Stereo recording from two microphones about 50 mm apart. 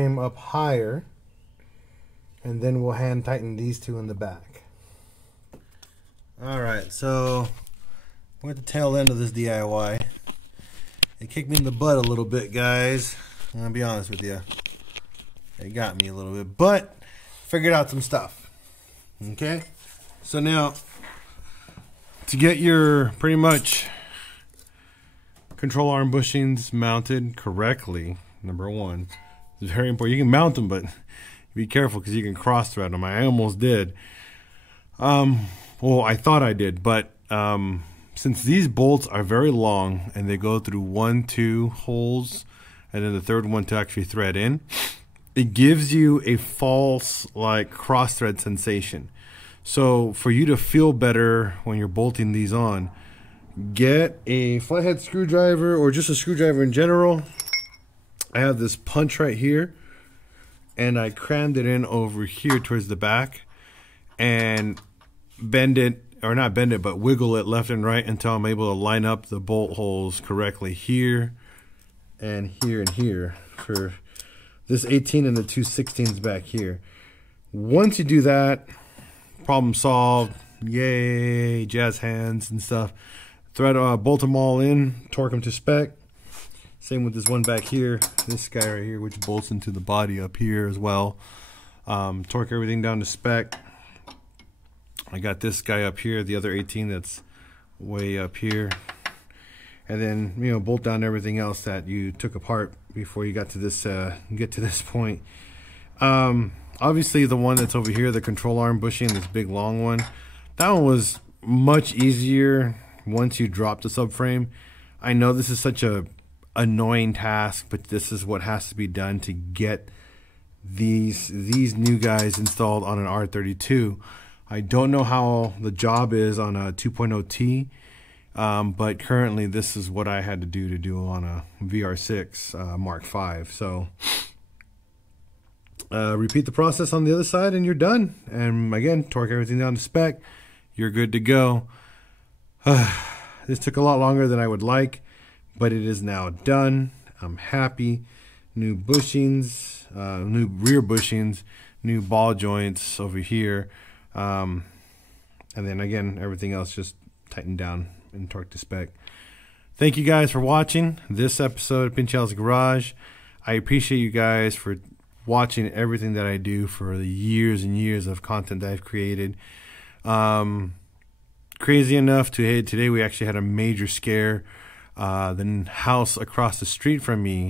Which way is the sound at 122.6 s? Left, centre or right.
Left.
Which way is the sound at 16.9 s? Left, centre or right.
Left.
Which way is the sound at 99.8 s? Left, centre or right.
Left.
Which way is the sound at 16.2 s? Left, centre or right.
Centre.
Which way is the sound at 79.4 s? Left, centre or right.
Centre.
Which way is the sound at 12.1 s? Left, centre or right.
Left.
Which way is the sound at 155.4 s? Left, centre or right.
Left.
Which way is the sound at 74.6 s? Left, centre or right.
Left.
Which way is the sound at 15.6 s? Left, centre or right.
Left.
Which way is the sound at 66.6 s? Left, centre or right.
Left.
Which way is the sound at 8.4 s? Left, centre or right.
Left.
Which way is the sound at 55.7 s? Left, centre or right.
Centre.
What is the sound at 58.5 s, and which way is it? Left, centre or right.
Speech, left.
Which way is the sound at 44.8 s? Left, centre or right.
Left.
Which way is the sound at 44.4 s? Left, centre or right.
Left.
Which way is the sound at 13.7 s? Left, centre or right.
Left.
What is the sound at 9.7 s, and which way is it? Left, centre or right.
Speech, left.